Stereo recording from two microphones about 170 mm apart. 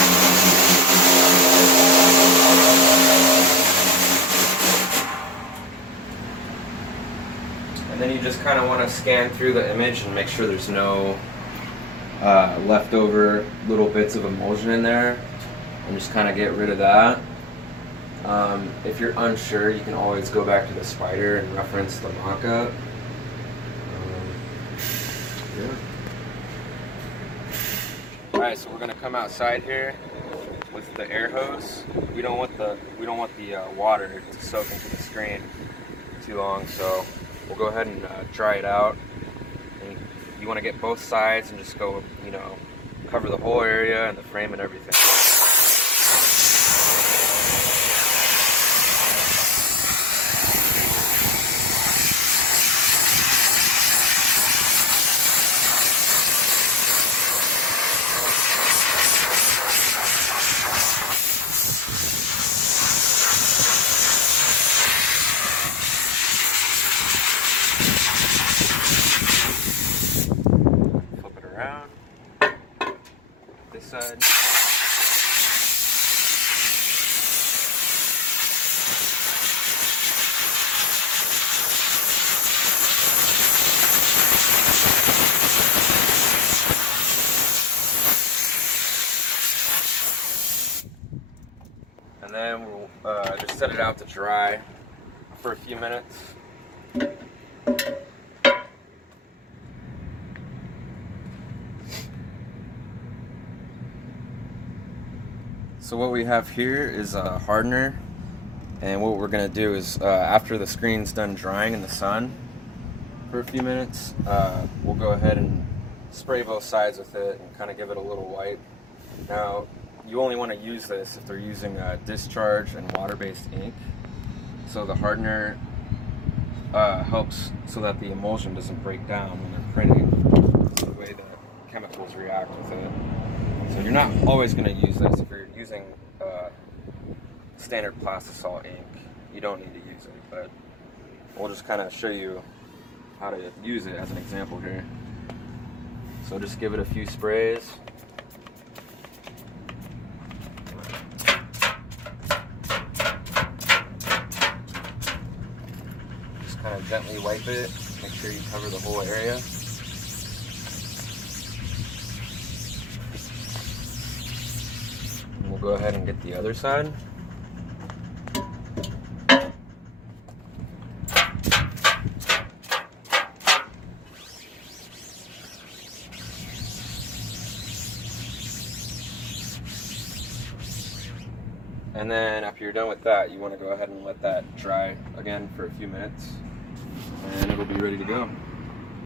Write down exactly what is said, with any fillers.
And then you just kind of want to scan through the image and make sure there's no uh, leftover little bits of emulsion in there, and just kind of get rid of that. Um, if you're unsure, you can always go back to the spider and reference the mock-up. Um, yeah. Alright, so we're gonna come outside here with the air hose. We don't want the we don't want the uh, water to soak into the screen too long, so we'll go ahead and uh, dry it out. And you want to get both sides and just go, you know, cover the whole area and the frame and everything. Side. And then we'll uh, just set it out to dry for a few minutes. So what we have here is a hardener, and what we're going to do is uh, after the screen's done drying in the sun for a few minutes, uh, we'll go ahead and spray both sides with it and kind of give it a little wipe. Now you only want to use this if they're using uh, discharge and water-based ink, so the hardener uh, helps so that the emulsion doesn't break down when they're printing, the way that chemicals react with it. So you're not always going to use this. If you're using uh, standard Plastisol ink, you don't need to use it, but we'll just kind of show you how to use it as an example here. So just give it a few sprays. Just kind of gently wipe it, make sure you cover the whole area. We'll go ahead and get the other side. And then after you're done with that, you want to go ahead and let that dry again for a few minutes, and it'll be ready to go.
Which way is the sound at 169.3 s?
Centre (ahead or behind).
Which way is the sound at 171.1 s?
5° left (ahead or behind).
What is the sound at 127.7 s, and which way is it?
Speech, 20° right (ahead or behind).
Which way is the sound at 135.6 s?
15° right (ahead or behind).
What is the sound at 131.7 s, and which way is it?
Air conditioning, 50° right (ahead or behind).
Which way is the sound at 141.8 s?
20° right (ahead or behind).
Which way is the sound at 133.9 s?
45° right (ahead or behind).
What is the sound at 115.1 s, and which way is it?
Speech, 25° right (ahead or behind).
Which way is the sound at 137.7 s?
15° right (ahead or behind).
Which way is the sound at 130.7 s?
50° right (ahead or behind).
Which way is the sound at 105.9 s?
20° right (ahead or behind).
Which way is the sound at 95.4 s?
15° right (ahead or behind).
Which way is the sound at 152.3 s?
5° left (ahead or behind).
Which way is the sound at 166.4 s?
20° right (ahead or behind).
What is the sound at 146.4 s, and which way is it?
Speech, 5° right (ahead or behind).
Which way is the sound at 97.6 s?
Centre (ahead or behind).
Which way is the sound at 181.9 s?
30° right (ahead or behind).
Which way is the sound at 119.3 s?
20° right (ahead or behind).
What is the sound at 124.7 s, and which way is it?
Speech, 5° right (ahead or behind).